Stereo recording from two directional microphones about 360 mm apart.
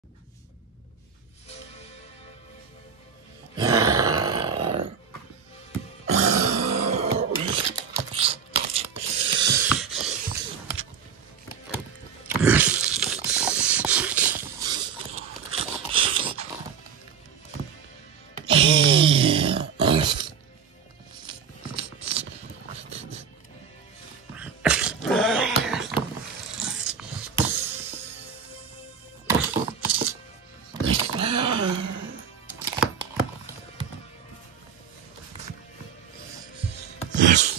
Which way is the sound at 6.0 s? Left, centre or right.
Right.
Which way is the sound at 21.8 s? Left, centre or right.
Centre.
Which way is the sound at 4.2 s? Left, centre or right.
Centre.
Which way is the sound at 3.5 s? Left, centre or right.
Centre.